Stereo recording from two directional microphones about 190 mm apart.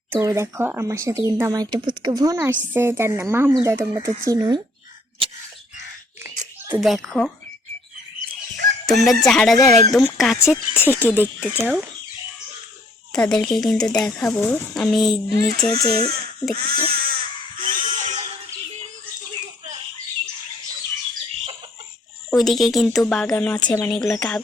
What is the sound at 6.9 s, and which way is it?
Speech, 5° left (ahead or behind).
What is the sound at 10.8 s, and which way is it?
Speech, 15° right (ahead or behind).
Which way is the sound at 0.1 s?
15° right (ahead or behind).